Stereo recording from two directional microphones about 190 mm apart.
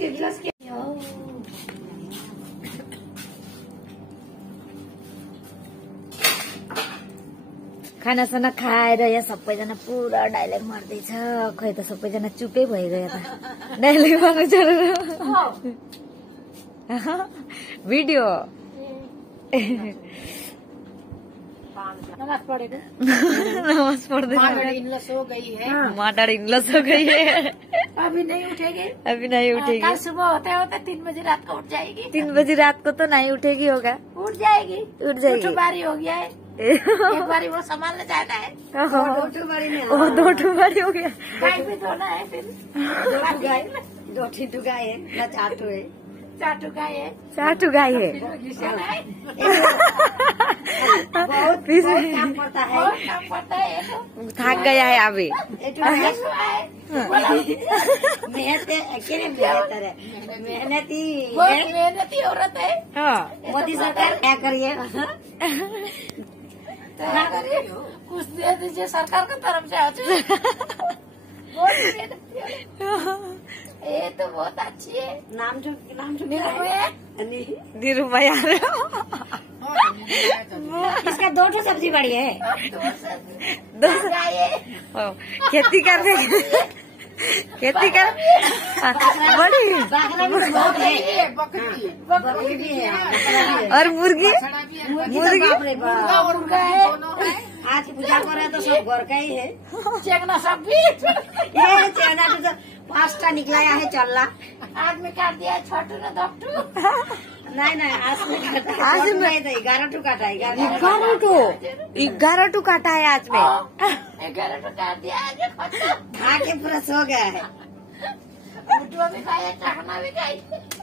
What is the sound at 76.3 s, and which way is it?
Speech, 10° right (ahead or behind).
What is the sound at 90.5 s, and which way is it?
A woman's voice, centre (ahead or behind).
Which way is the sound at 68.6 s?
15° right (ahead or behind).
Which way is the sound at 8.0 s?
20° left (ahead or behind).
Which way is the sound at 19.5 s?
Centre (ahead or behind).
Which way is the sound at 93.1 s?
10° left (ahead or behind).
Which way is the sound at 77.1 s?
20° left (ahead or behind).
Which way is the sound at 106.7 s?
15° left (ahead or behind).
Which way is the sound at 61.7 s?
20° right (ahead or behind).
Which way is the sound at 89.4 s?
15° left (ahead or behind).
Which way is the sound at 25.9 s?
Centre (ahead or behind).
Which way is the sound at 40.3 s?
10° right (ahead or behind).